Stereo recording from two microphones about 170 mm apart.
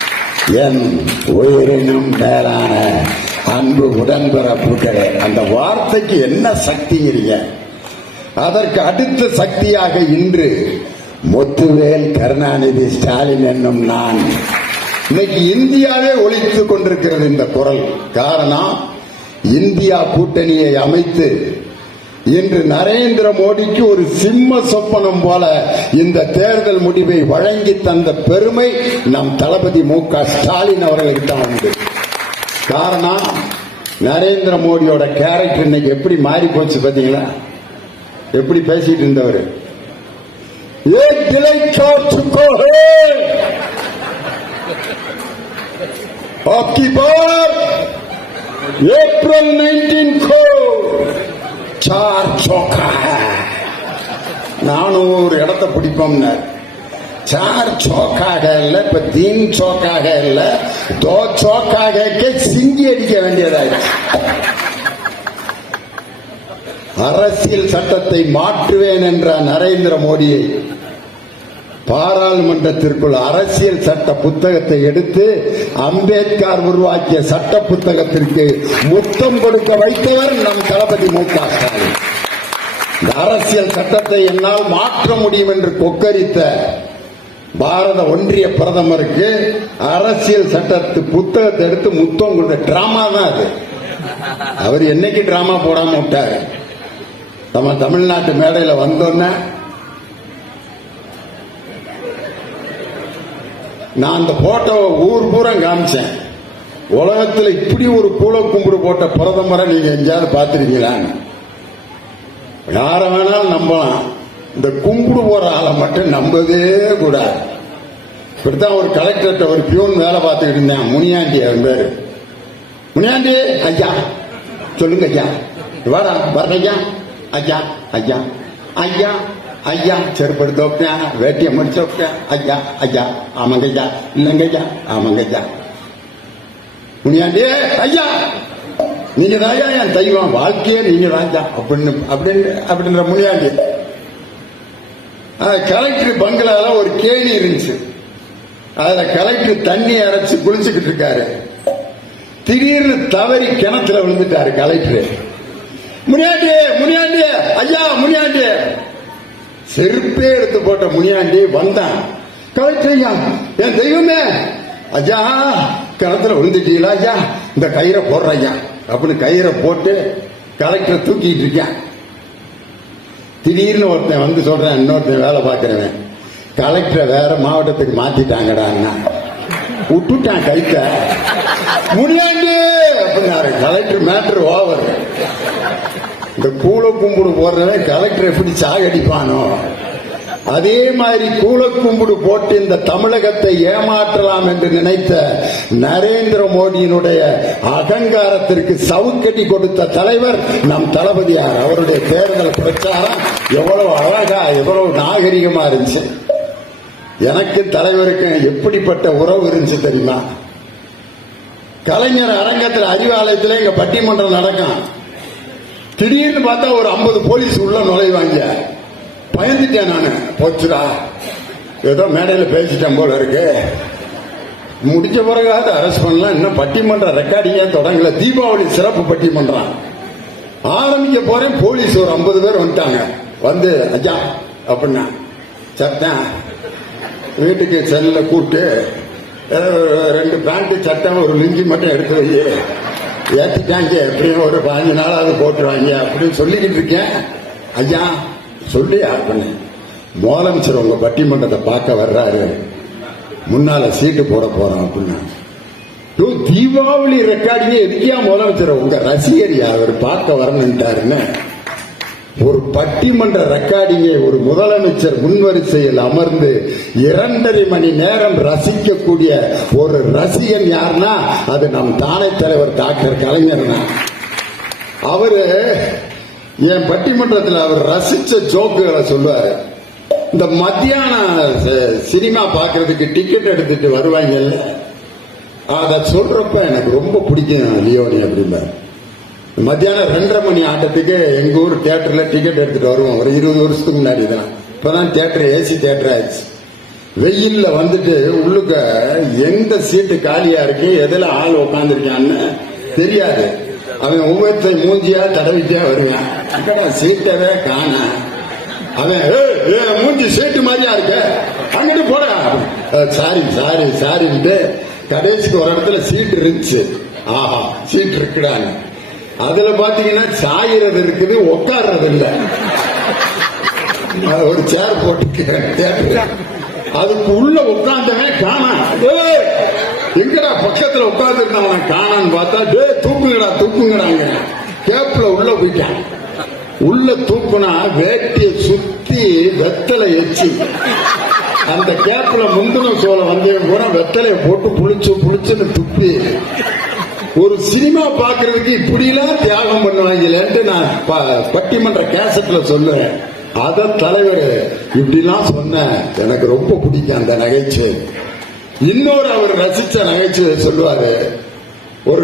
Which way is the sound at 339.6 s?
35° left (ahead or behind).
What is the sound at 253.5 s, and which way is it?
A man's voice, 30° left (ahead or behind).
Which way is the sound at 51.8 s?
25° left (ahead or behind).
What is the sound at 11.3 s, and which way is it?
A man's voice, 25° left (ahead or behind).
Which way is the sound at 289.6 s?
30° left (ahead or behind).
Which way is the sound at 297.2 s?
30° left (ahead or behind).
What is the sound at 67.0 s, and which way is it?
A man's voice, 25° left (ahead or behind).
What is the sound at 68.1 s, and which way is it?
A man's voice, 25° left (ahead or behind).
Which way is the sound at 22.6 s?
25° left (ahead or behind).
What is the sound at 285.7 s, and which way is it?
A man's voice, 35° left (ahead or behind).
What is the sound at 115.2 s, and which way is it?
A man's voice, 25° left (ahead or behind).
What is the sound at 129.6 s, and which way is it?
A man's voice, 25° left (ahead or behind).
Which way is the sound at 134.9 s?
25° left (ahead or behind).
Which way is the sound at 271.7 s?
25° left (ahead or behind).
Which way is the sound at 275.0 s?
30° left (ahead or behind).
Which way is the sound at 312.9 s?
30° left (ahead or behind).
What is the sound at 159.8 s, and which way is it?
A man's voice, 25° left (ahead or behind).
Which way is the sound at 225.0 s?
30° left (ahead or behind).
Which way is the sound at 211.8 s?
25° left (ahead or behind).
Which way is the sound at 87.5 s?
25° left (ahead or behind).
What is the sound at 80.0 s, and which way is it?
A man's voice, 25° left (ahead or behind).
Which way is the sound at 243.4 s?
30° left (ahead or behind).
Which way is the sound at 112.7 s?
25° left (ahead or behind).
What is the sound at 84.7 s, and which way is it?
A man's voice, 25° left (ahead or behind).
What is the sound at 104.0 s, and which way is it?
A man's voice, 25° left (ahead or behind).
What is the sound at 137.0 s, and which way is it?
A man's voice, 25° left (ahead or behind).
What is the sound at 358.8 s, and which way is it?
A man's voice, 35° left (ahead or behind).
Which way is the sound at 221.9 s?
30° left (ahead or behind).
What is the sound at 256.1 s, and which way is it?
A man's voice, 30° left (ahead or behind).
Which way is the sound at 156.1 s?
25° left (ahead or behind).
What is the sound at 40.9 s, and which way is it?
A man's voice, 25° left (ahead or behind).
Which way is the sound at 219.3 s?
30° left (ahead or behind).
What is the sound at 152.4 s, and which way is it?
A man's voice, 25° left (ahead or behind).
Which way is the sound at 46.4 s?
25° left (ahead or behind).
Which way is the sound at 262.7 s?
25° left (ahead or behind).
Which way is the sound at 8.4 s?
25° left (ahead or behind).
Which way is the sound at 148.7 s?
25° left (ahead or behind).